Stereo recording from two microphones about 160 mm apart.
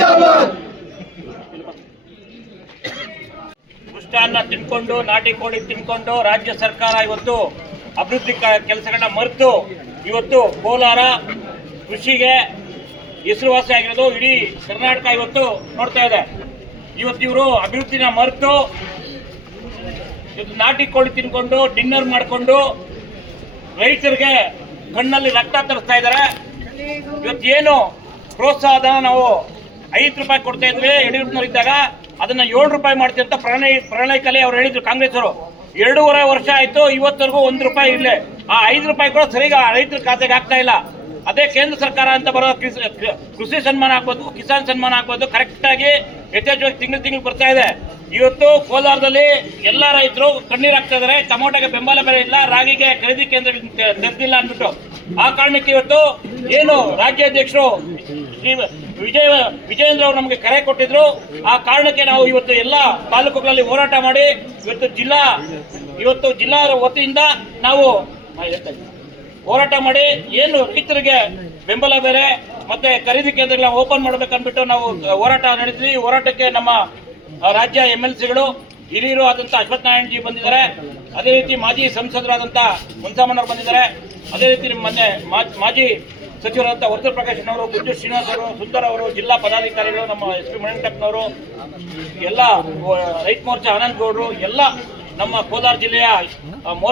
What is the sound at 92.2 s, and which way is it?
A man's voice, 30° right (ahead or behind).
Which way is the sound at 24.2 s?
40° right (ahead or behind).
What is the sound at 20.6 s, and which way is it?
A man's voice, 35° right (ahead or behind).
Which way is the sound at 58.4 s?
30° right (ahead or behind).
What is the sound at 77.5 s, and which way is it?
A man's voice, 30° right (ahead or behind).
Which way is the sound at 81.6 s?
35° right (ahead or behind).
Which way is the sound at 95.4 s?
30° right (ahead or behind).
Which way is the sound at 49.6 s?
30° right (ahead or behind).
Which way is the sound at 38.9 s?
5° right (ahead or behind).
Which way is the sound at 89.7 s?
30° right (ahead or behind).